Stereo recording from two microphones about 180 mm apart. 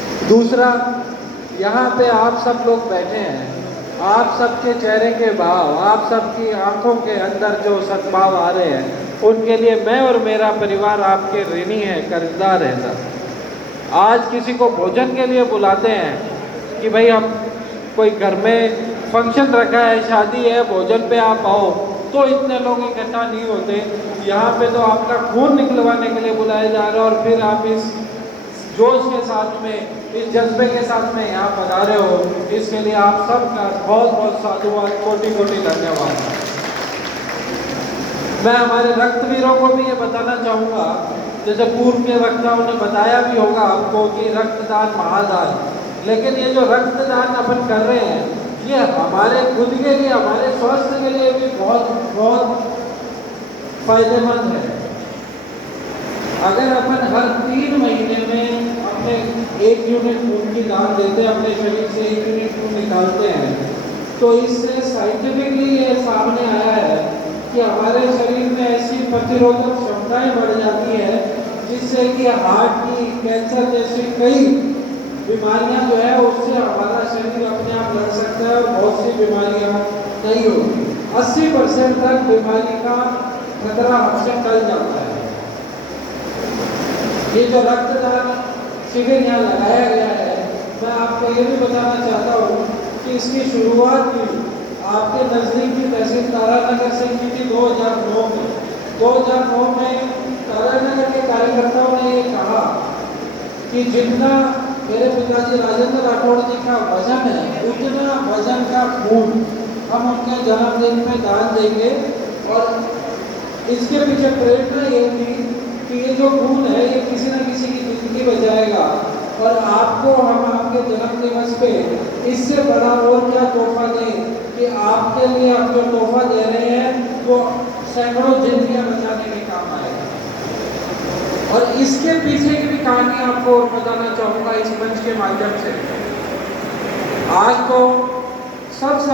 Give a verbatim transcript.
दूसरा, यहाँ पे आप सब लोग बैठे हैं, आप सबके चेहरे के भाव, आप सबकी आंखों के अंदर जो सद्भाव आ रहे हैं, उनके लिए मैं और मेरा परिवार आपके ऋणी है, कर्जदार है सर। आज किसी को भोजन के लिए बुलाते हैं कि भाई हम कोई घर में फंक्शन रखा है, शादी है, भोजन पे आप आओ, तो इतने लोग इकट्ठा नहीं होते। यहाँ पे तो आपका खून निकलवाने के लिए बुलाया जा रहा है और फिर आप इस जोश के साथ में, इस जज्बे के साथ में यहाँ पधारे हो, इसके लिए आप सबका बहुत बहुत साधुवाद, कोटि कोटि धन्यवाद। मैं हमारे रक्तवीरों को भी ये बताना चाहूँगा, जैसे पूर्व के वक्ताओं ने बताया भी होगा आपको कि रक्तदान महादान, लेकिन ये जो रक्तदान अपन कर रहे हैं, ये हमारे खुद के लिए, हमारे स्वास्थ्य के लिए भी बहुत बहुत फायदेमंद है। अगर अपन हर तीन महीने में अपने एक यूनिट खून की दान देते हैं, अपने शरीर से एक यूनिट खून निकालते हैं, तो इससे साइंटिफिकली ये सामने आया है कि हमारे शरीर में ऐसी प्रतिरोधक क्षमताएं बढ़ जाती है जिससे कि हार्ट की, कैंसर जैसी कई बीमारियां जो है उससे हमारा शरीर अपने आप लड़ सकता है और बहुत सी बीमारियां नहीं होगी। अस्सी परसेंट तक बीमारी का खतरा हमसे टल जाता है। ये जो रक्तदान शिविर यहाँ लगाया गया है, मैं आपको ये भी बताना चाहता हूँ कि इसकी शुरुआत भी आपके नज़दीकी तहसील तारानगर से की थी दो हज़ार नौ में। दो हज़ार नौ में तारानगर के कार्यकर्ताओं ने ये कहा कि जितना मेरे पिताजी राजेंद्र राठौड़ जी का वजन है, उतना वजन का खून हम उनके जन्मदिन में दान देंगे। और इसके पीछे प्रेरणा ये थी कि ये जो खून है ये किसी न किसी की जिंदगी बचाएगा और आपको हम आपके जन्म दिवस पे इससे बड़ा और क्या तोहफा दें कि आपके लिए हम जो तोहफा दे रहे हैं वो सैकड़ों जिंदगियां बचाने के काम आएगा। और इसके पीछे की भी कहानी आपको बताना चाहूँगा इस मंच के माध्यम से। आज तो सब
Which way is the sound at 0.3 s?
20° left (ahead or behind).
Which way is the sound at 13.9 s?
5° left (ahead or behind).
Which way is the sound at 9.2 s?
Centre (ahead or behind).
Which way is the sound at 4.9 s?
20° left (ahead or behind).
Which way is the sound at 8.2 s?
15° left (ahead or behind).